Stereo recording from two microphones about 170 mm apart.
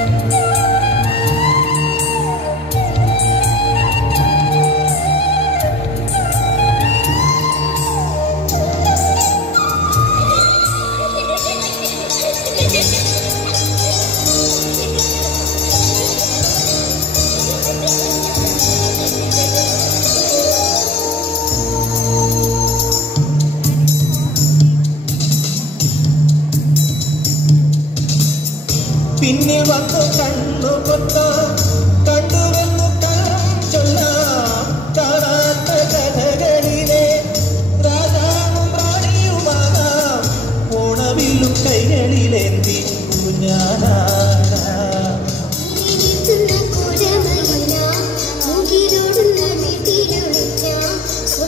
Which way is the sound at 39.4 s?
40° left (ahead or behind).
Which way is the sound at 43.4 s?
35° left (ahead or behind).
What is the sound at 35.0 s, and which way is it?
Music, 35° left (ahead or behind).